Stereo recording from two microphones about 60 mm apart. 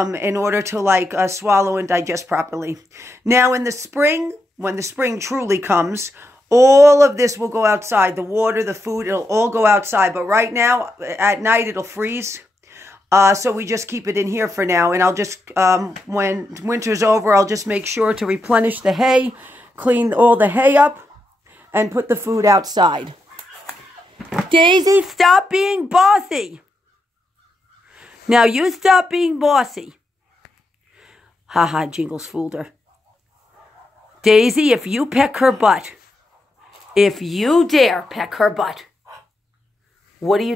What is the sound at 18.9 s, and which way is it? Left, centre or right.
Speech, centre.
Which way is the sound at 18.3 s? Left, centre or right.
Right.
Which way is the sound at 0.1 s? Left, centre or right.
Right.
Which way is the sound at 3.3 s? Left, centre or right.
Right.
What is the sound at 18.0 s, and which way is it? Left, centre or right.
Speech, centre.